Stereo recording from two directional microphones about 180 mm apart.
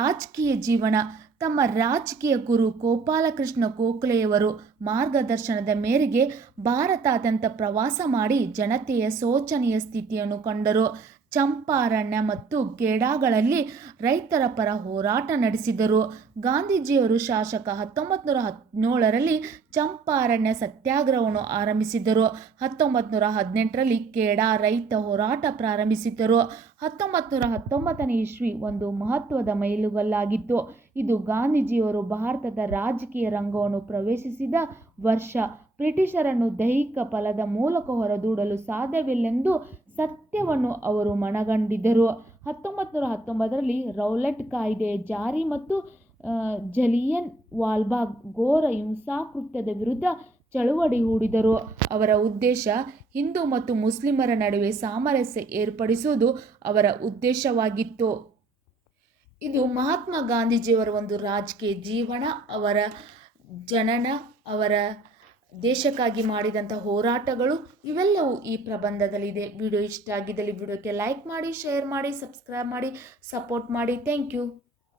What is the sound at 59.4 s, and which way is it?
A woman's voice, 15° right (ahead or behind).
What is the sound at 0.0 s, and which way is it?
Speech, 20° right (ahead or behind).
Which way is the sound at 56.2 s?
20° right (ahead or behind).